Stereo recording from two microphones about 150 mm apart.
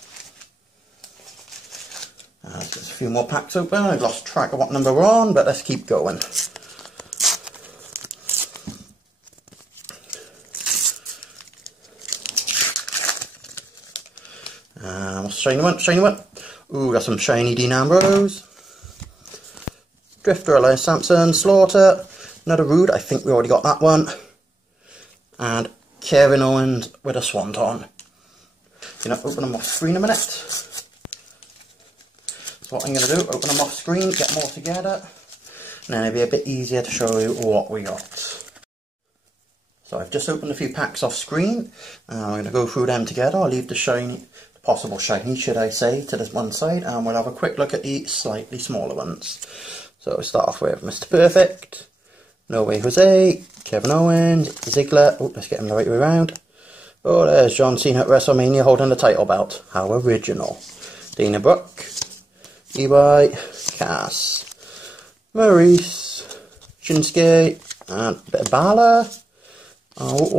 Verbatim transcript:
Uh, there's a few more packs open. I've lost track of what number we're on, but let's keep going. Uh, what's the shiny one? Shiny one. Ooh, got some shiny Dean Ambrose. Drifter, Elias Sampson, Slaughter, another Rude, I think we already got that one. And Kevin Owens with a Swanton. You know, open them off screen a minute. So what I'm going to do, open them off screen, get them all together. And then it'll be a bit easier to show you what we got. So I've just opened a few packs off screen. Uh, I'm going to go through them together. I'll leave the shiny, the possible shiny, should I say, to this one side. And we'll have a quick look at the slightly smaller ones. So we'll start off with Mister Perfect, No Way Jose, Kevin Owens, Ziggler. Oh, let's get him the right way around. Oh, there's John Cena at WrestleMania holding the title belt. How original. Dana Brooke, Eli, Cass, Maurice, Shinsuke, and a bit of Balor. Oh,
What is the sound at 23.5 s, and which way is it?
Speech, centre (ahead or behind).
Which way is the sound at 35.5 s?
15° left (ahead or behind).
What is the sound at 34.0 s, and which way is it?
Speech, 30° left (ahead or behind).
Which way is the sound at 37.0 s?
10° right (ahead or behind).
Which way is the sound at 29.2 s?
20° left (ahead or behind).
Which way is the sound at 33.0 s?
5° left (ahead or behind).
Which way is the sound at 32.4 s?
30° left (ahead or behind).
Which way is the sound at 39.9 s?
15° right (ahead or behind).